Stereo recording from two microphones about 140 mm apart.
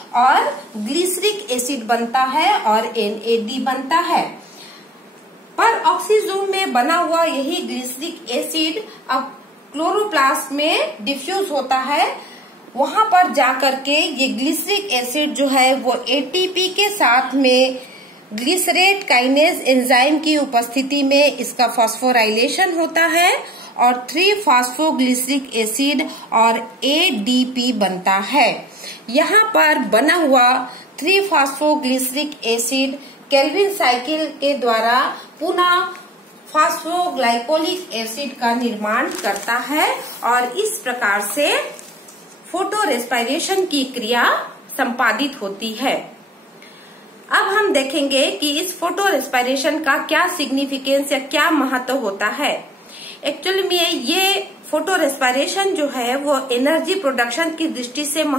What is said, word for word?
और glyceric acid बनता है और एन ए डी बनता है। पर ऑक्सीजोम में बना हुआ यही ग्लिसरिक एसिड अब क्लोरोप्लास्ट में डिफ्यूज होता है। वहां पर जाकर के ये ग्लिसरिक एसिड जो है वो एटीपी के साथ में ग्लिसरेट काइनेज एंजाइम की उपस्थिति में इसका फॉस्फोराइलेशन होता है और थ्री फॉस्फोग्लिसरिक एसिड और एडीपी बनता है। यहाँ पर बना हुआ three phosphoglyceric acid Calvin cycle के द्वारा पुनः फॉस्फोग्लाइकोलिक एसिड का निर्माण करता है और इस प्रकार से फोटो रेस्पिरेशन की क्रिया संपादित होती है। अब हम देखेंगे कि इस फोटो रेस्पिरेशन का क्या सिग्निफिकेंस या क्या महत्व होता है। एक्चुअली में ये फोटो रेस्पिरेशन जो है वो एनर्जी प्रोडक्शन की दृष्टि से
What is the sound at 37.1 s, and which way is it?
Speech, 15° right (ahead or behind).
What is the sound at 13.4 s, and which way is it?
A woman's voice, 45° right (ahead or behind).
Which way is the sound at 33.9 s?
20° right (ahead or behind).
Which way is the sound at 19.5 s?
90° right.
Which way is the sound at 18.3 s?
80° right.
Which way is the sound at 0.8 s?
20° right (ahead or behind).